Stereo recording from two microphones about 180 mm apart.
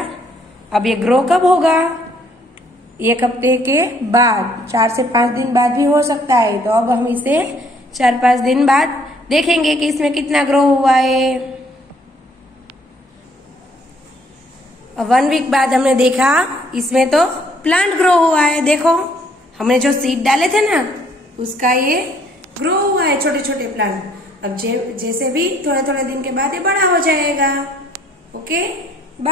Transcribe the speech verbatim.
अब ये ग्रो कब होगा? एक हफ्ते के बाद, चार से पांच दिन बाद भी हो सकता है। तो अब हम इसे चार पांच दिन बाद देखेंगे कि इसमें कितना ग्रो हुआ है। वन वीक बाद हमने देखा इसमें तो प्लांट ग्रो हुआ है। देखो हमने जो सीड डाले थे ना उसका ये ग्रो हुआ है, छोटे छोटे प्लांट। अब जैसे भी थोड़े थोड़े दिन के बाद ये बड़ा हो जाएगा। ओके।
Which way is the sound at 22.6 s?
60° right (ahead or behind).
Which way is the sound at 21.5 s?
50° right (ahead or behind).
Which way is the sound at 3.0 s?
10° right (ahead or behind).